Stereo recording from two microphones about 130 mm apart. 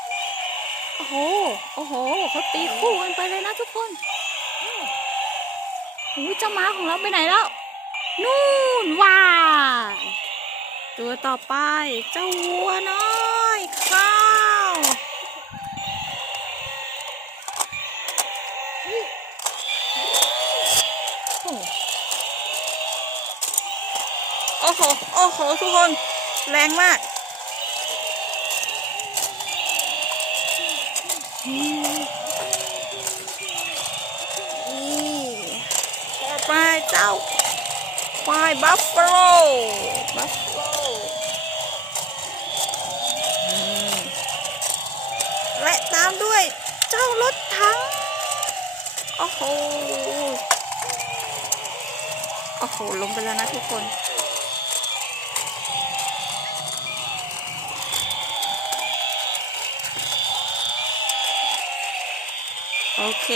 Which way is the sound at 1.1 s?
5° right (ahead or behind).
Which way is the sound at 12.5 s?
30° right (ahead or behind).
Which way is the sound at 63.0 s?
Centre (ahead or behind).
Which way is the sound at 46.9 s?
Centre (ahead or behind).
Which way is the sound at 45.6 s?
10° left (ahead or behind).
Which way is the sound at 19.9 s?
45° left (ahead or behind).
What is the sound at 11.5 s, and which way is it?
Speech, 10° left (ahead or behind).